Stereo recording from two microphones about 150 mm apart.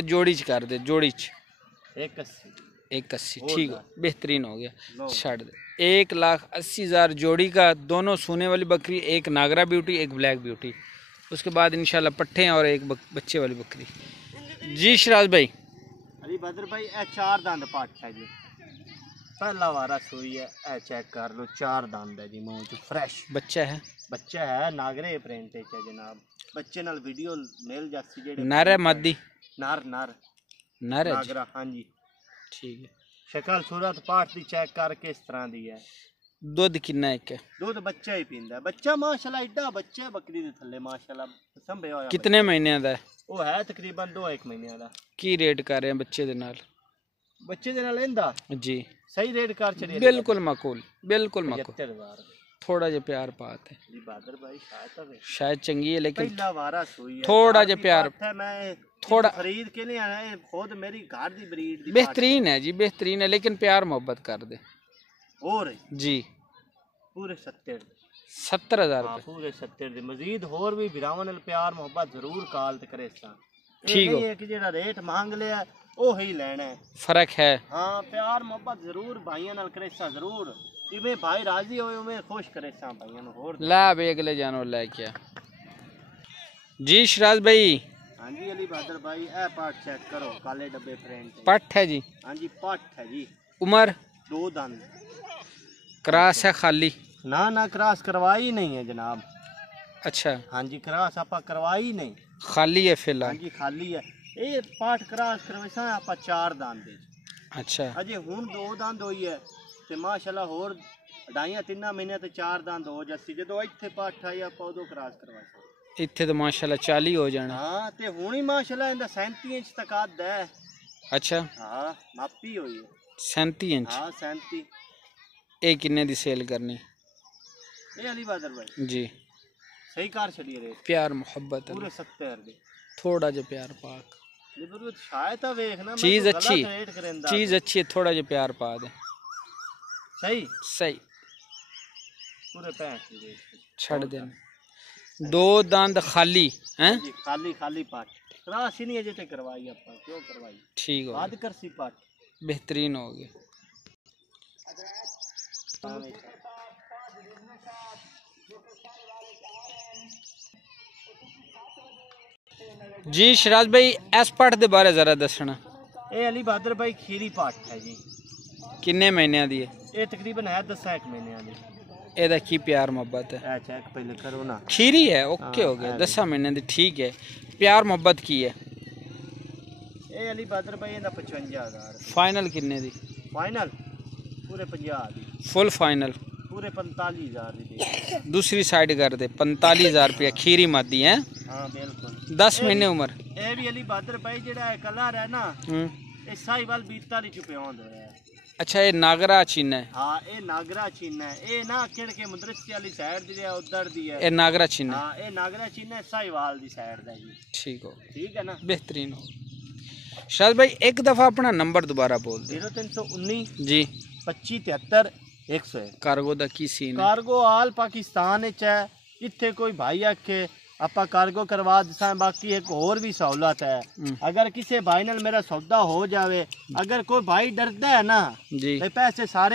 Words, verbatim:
जोड़ी च कर दे, जोड़ी च एक अस्सी एक अस्सी ठीक है, बेहतरीन हो गया। छड़ दे एक लाख अस्सी हज़ार जोड़ी का, दोनों सोने वाली बकरी, एक नागरा ब्यूटी एक ब्लैक ब्यूटी। उसके बाद इंशाल्लाह पट्ठे और एक बच्चे वाली बकरी। जी शराज भाई, अली बदर भाई ए चार दंद पट्ठ है जी, पहला वारा सोई है, ए चेक कर लो, चार दंद है जी, मुंह च फ्रेश बच्चा है, बच्चा है नागरे प्रिंट है जनाब। बच्चे नाल वीडियो मेल जासी जेड़े नर है मादी, नर नर नर है नागरा, हां जी ठीक है। शक्ल सूरत पाठ दी चेक करके इस तरह दी है। दूध कितना है? दूध बच्चा ही पींदा है, बच्चा माशाल्लाह एडा बच्चा है बकरी दे थल्ले माशाल्लाह संभे होया। कितने महीने दा है? वो है तकरीबन दो एक महीने दा। की रेट कर रहे हैं बच्चे दे नाल? बच्चे दे नाल इंदा जी सही रेट कर चले, बिल्कुल माकूल, बिल्कुल माकूल, थोड़ा जा प्यार पात है बहादुर भाई, शायद शायद चंगी है लेकिन पहला वारा सोई है, थोड़ा जा प्यार मैं थोड़ा खरीद के नहीं आया, खुद मेरी घर दी ब्रीड दी बेहतरीन है जी, बेहतरीन है लेकिन प्यार मोहब्बत कर दे और जी। पूरे सत्तर सत्तर हजार पूरे सत्तर दे मजीद होर भी बिरावन नाल प्यार मोहब्बत जरूर काल ते करे सा, ठीक है कि जेड़ा रेट मांग लिया ओ ही लेना है, फर्क है हां, प्यार मोहब्बत जरूर भाइयों नाल करे सा, जरूर इवे भाई राजी होए उमे खुश करे सा भाइयों नु। होर ला बे अगले जानो ले क्या जी शराज भाई? हां जी अली बहादुर भाई, ए पाठ चेक करो, काले डब्बे प्रिंट पट है जी, हां जी पट है जी। उम्र दो दंद, क्रॉस है खाली? ना ना क्रॉस करवाई नहीं है जनाब। अच्छा हां जी क्रॉस आपा करवाई नहीं, खाली है फिलहाल? हां जी खाली है, ए पाठ क्रॉस करवाइसा आपा चार दंद दे। अच्छा अजे हुन दो दंद होई है ते माशाल्लाह होर ढाईया तीन महीने ते चार दंद हो जासी, जदों इत्थे पाठ आई आपा उदों क्रॉस करवाइसा, इत्थे तो माशाल्लाह चालीस हो जाना। हां ते हुन ही माशाल्लाह इंदा सैंतीस इंच तक कद है। अच्छा हां मापी होई है सैंतीस इंच? हां सैंतीस। ए किन्ने दी सेल करनी? ए अली बहादुर भाई जी सही कार छड़ी रे, प्यार मोहब्बत है पूरे सत्तर दे, थोड़ा जा प्यार पाक जरूरत शायद देखना चीज अच्छी, चीज अच्छी है, थोड़ा जा प्यार पा दे, सही सही पूरे पैंठ दे छड़ देना। दो दंद खाली हैं जी, खाली खाली पाठ क्रॉस ही नहीं अजे ते करवाई आपा, क्यों करवाई, ठीक हो आद कर सी पाठ बेहतरीन हो गए। जी शराज भाई इस पाठ दे बारे जरा दसना। ए अली बहादुर भाई खीरी पाठ है जी, किन्ने महीने दी है? ये तकरीबन है दस एक महीने दी। एदा की प्यार मोहब्बत है? चेक पहले करो ना, खीरी है ओके हो गया, दस महीने दी ठीक है। प्यार मोहब्बत की है? ए अली बहादुर भाई एदा पचवंजा हजार। फाइनल किन्ने दी? फाइनल पूरे पचास दी। फुल फाइनल पूरे पैंतालीस हजार दी। दूसरी साइड कर दे, पैंतालीस हजार रुपया खीरी मादी है। हाँ बिल्कुल। दस महीने उम्र। ए भी अली बहादुर भाई जेड़ा कलर है ना, ये साहिवाल बीता री चुपे होंद है। अच्छा ये नागरा चीना है? हाँ ये नागरा चीना है, ये ना केड़ के मदरसे वाली साइड दी है, उधर दी है। ये नागरा चीना? हाँ ये नागरा चीना है, साहिवाल दी साइड दा जी। ठीक हो, ठीक है ना, बेहतरीन हो। शायद भाई एक दफा अपना नंबर दोबारा बोल दे। जीरो तीन सौ उन्नीस जी पच्ची तिहत्तर एक सौ एक। कार्गो दा की सीन? कार्गो आल पाकिस्तान है, इत्थे कोई भाई आखे आपा कार्गो करवा दसा। बाकी एक और भी सहूलत है, अगर किसी भाई नाल मेरा सौदा हो जावे, अगर कोई भाई डरदा है ना जी पैसे सारे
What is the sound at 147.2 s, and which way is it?
Speech, 5° left (ahead or behind).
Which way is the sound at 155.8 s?
30° right (ahead or behind).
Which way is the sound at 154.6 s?
90° right.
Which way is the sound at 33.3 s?
30° right (ahead or behind).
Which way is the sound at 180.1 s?
25° right (ahead or behind).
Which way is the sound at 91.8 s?
20° right (ahead or behind).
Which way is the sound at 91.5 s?
5° right (ahead or behind).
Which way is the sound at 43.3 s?
25° right (ahead or behind).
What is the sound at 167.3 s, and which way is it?
Speech, 25° right (ahead or behind).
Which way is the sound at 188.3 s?
Centre (ahead or behind).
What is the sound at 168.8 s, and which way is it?
Speech, 5° right (ahead or behind).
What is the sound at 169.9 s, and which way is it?
Speech, 40° right (ahead or behind).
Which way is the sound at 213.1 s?
25° right (ahead or behind).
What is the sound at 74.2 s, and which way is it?
Speech, 25° right (ahead or behind).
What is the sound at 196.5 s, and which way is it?
Speech, 30° right (ahead or behind).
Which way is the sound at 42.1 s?
Centre (ahead or behind).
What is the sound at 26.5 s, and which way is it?
Speech, 25° right (ahead or behind).